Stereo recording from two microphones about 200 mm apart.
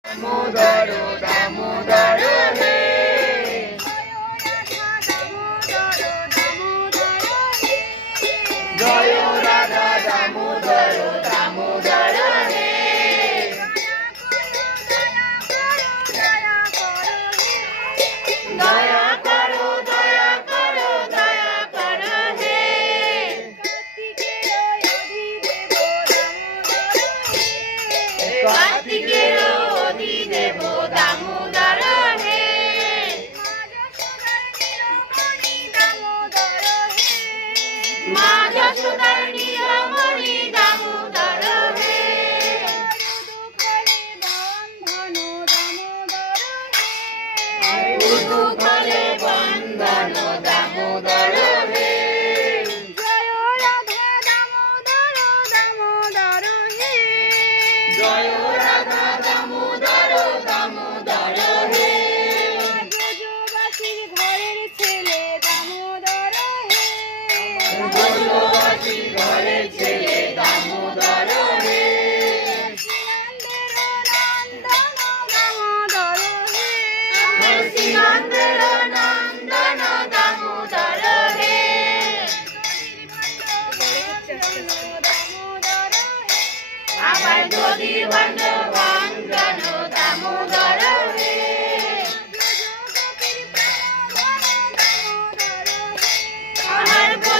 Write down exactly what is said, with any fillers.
দামোদর দামোদর হে জয় রাধা দামোদর দামোদর হে দয়া করো দয়া করো দয়া করো হে কার্তিকের অধিদেব দামোদর হে মা যশোদার নীলমণি দামোদর হে উদুকলে বন্দন দামোদর হে জয় রাধা দামোদর দামোদর হে জয় রাধা দামোদর দামোদর হে ব্রজবাসীর ঘরের ছেলে দামোদর হে ব্রজবাসীর ঘরের ছেলে দামোদর হে শ্রীনন্দের নন্দন দামোদর হে আবার দধির ভণ্ড ভঞ্জন দামোদর হে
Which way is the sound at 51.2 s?
55° left (ahead or behind).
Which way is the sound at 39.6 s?
5° right (ahead or behind).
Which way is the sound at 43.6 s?
45° left (ahead or behind).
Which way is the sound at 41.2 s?
10° right (ahead or behind).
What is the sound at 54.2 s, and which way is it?
Music, 50° left (ahead or behind).